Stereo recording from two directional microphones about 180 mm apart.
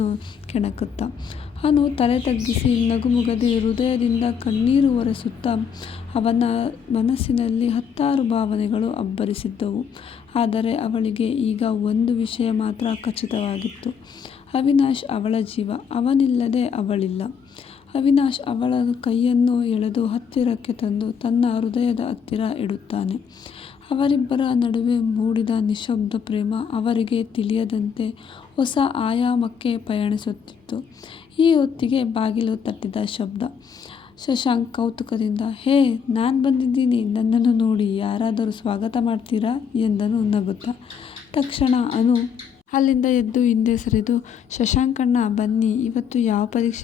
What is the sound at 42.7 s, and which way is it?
Speech, 45° left (ahead or behind).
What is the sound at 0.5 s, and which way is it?
Speech, 35° left (ahead or behind).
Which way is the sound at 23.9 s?
30° left (ahead or behind).